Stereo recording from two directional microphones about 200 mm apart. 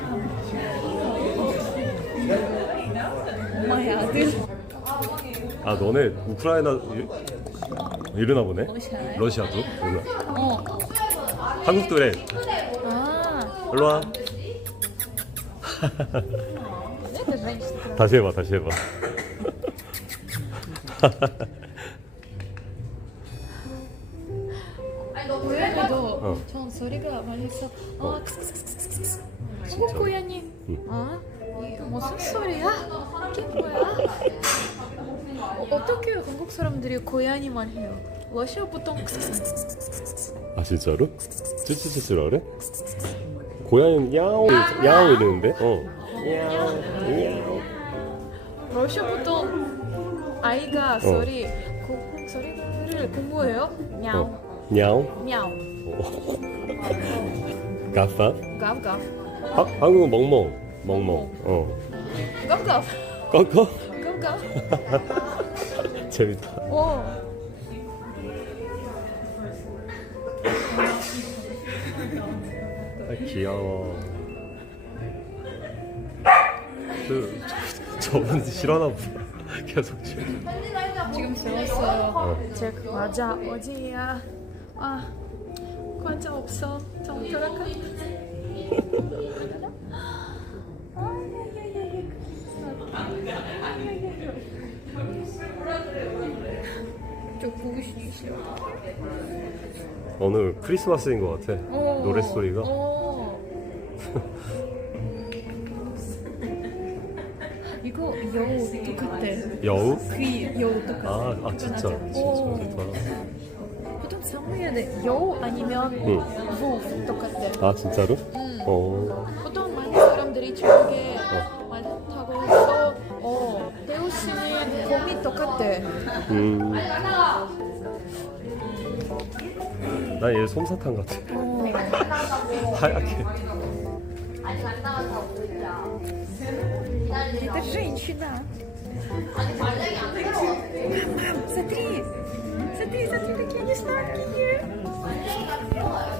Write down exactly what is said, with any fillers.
엄마의 아들. 아 너네 우크라이나 이러나 보네? 러시아요? 러시아도? 어. 한국도 그래. 아. 일로 와. 다시 해봐, 다시 해봐. 그래도 어. 전 소리가 많이 있어. 아, 크스크스크스크스. 고양이. 아, 이게 무슨 소리야? 이게 뭐야? 어떻게 한국 사람들이 고양이만 해요? 러시아 보통 아 진짜로? 찌찌찌찌라 그래? 고양이는 야옹 야옹 이러는데? 어. 야옹 야옹. 러시아 보통 아이가 소리 어. 고, 소리를 공부해요? 야옹. 어. 야옹? 야옹. 가파? 가파. 한국은 멍멍. 멍멍. 어. 가파. 가파? 가파. 재밌다. 오. 아, 귀여워. 그, 저분 싫어하나 보다. 계속 지금. 지금 들었어요. 어. 제 과자 어디야? 아, 과자 없어. 좀 들어가. 저 보기 싫어. 오늘 크리스마스인 것 같아. 오, 노래 소리가. 이거 여우 똑같아. 여우? 그 여우 똑같아. 아, 아 진짜. 진짜 좋다. 보통 사무엘은 여우 아니면 우 똑같아. 아 진짜로? 응. 오. 보통 많은 사람들이 저게 어. 많다고 해서 어, 배우시는 곰이 똑같아. 음. 난 얘 솜사탕 같아. 어. 하얗게. Это женщина. Мам, смотри, смотри, смотри, какие они сладкие.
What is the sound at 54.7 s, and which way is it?
Speech, 35° right (ahead or behind).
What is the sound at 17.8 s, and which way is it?
Speech, 15° right (ahead or behind).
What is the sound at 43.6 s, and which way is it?
Speech, 30° right (ahead or behind).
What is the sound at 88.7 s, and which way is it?
Music, 30° right (ahead or behind).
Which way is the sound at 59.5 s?
30° right (ahead or behind).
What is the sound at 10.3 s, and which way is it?
Speech, 50° right (ahead or behind).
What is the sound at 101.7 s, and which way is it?
Speech, 50° right (ahead or behind).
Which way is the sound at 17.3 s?
25° right (ahead or behind).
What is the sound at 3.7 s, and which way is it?
Chatter, 45° right (ahead or behind).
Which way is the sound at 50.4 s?
30° left (ahead or behind).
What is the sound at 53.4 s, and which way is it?
A woman's voice, 25° left (ahead or behind).